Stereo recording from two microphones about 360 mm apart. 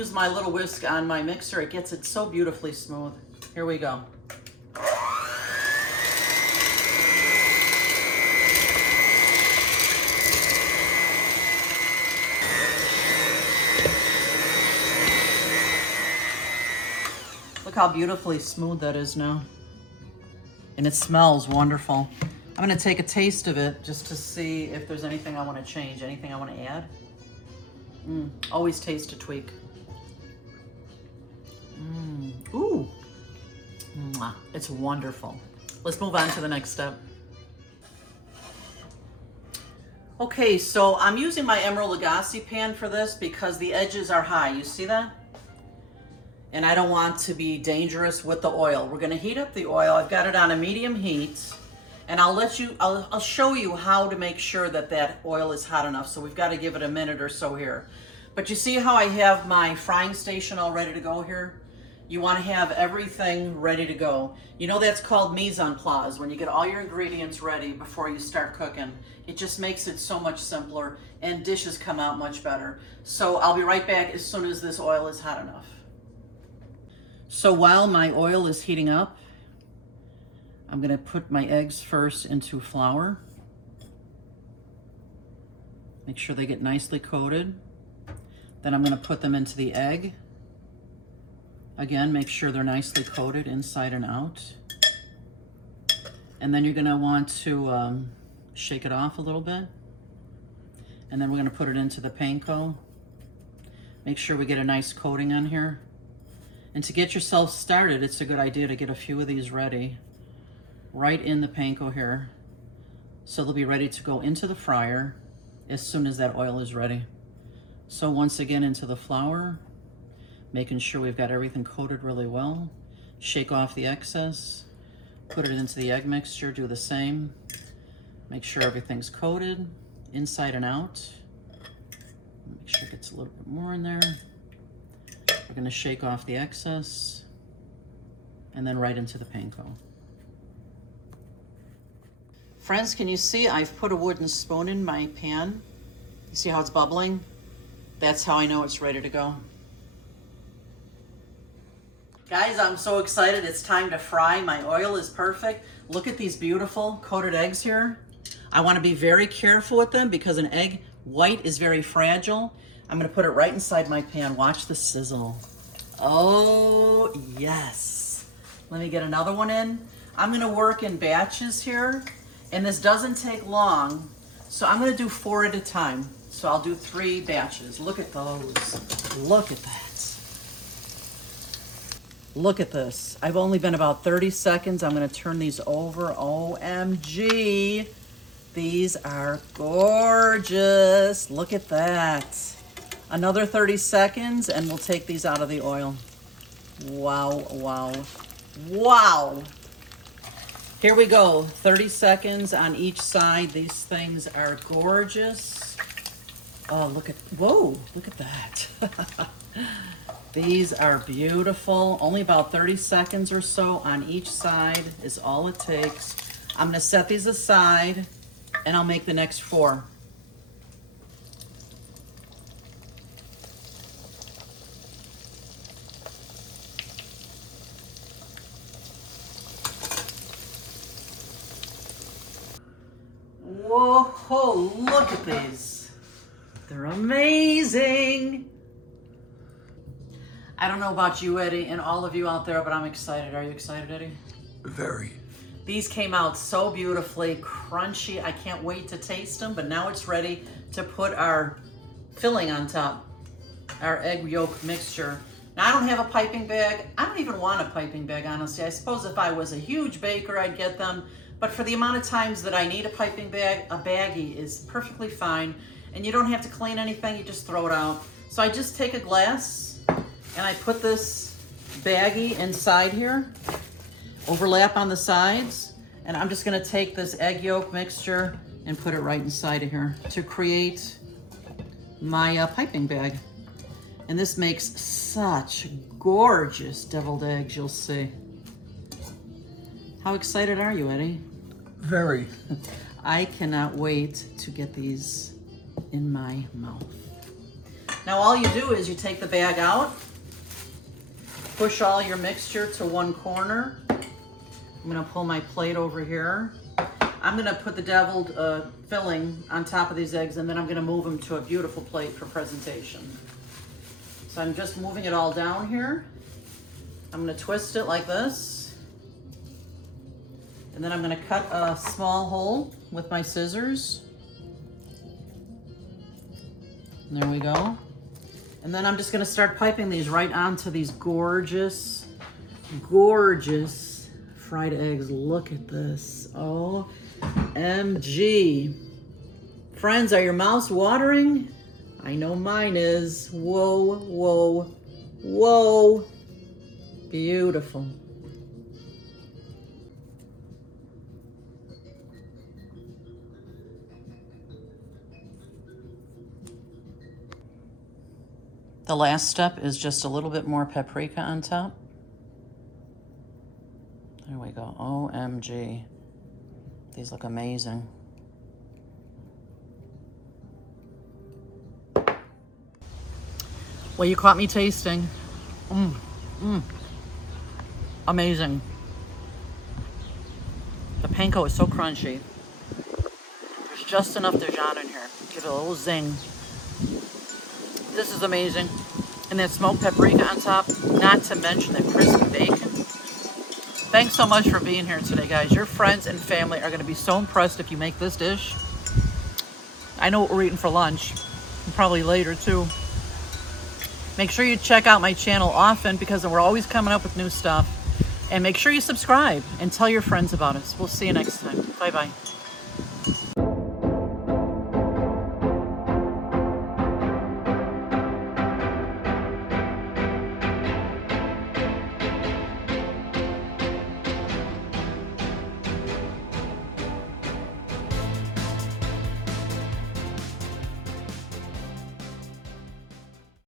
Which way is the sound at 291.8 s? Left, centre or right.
Centre.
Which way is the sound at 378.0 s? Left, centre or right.
Centre.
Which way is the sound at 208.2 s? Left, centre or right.
Centre.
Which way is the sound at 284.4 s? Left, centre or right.
Centre.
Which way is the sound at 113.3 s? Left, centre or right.
Centre.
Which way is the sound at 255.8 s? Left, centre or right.
Centre.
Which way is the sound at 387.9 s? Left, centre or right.
Centre.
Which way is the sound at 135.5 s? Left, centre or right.
Centre.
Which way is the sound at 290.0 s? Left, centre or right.
Centre.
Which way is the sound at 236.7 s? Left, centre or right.
Centre.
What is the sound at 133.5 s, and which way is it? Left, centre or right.
Speech, centre.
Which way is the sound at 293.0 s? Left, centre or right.
Centre.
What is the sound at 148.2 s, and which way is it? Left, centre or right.
A woman's voice, centre.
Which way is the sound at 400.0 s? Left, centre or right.
Centre.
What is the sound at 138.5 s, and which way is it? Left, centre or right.
A woman's voice, centre.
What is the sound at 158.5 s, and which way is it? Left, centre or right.
A woman's voice, centre.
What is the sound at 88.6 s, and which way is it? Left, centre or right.
Speech, centre.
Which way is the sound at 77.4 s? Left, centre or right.
Centre.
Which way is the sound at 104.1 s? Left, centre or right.
Centre.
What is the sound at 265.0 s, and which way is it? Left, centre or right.
A woman's voice, centre.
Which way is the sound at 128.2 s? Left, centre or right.
Centre.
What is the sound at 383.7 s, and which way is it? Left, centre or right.
Speech, centre.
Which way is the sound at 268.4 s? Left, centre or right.
Centre.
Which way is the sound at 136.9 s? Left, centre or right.
Centre.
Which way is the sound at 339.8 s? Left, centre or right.
Centre.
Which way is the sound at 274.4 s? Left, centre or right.
Centre.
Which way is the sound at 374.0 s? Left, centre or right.
Centre.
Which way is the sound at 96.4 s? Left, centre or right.
Centre.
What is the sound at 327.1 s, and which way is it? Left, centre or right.
Speech, centre.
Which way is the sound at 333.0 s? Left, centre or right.
Centre.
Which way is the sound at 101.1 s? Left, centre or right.
Centre.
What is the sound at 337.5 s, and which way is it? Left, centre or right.
Speech, centre.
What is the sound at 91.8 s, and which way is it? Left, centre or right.
Speech, centre.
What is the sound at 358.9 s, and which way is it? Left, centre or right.
Speech, centre.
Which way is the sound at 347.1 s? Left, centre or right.
Centre.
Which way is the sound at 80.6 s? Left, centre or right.
Centre.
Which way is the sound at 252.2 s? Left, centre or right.
Centre.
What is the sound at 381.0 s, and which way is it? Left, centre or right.
Speech, centre.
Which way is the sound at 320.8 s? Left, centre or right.
Centre.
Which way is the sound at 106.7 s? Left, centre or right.
Centre.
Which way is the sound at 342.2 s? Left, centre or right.
Centre.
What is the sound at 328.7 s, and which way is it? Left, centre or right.
Speech, centre.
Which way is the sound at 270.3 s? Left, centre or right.
Centre.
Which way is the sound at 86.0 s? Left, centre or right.
Centre.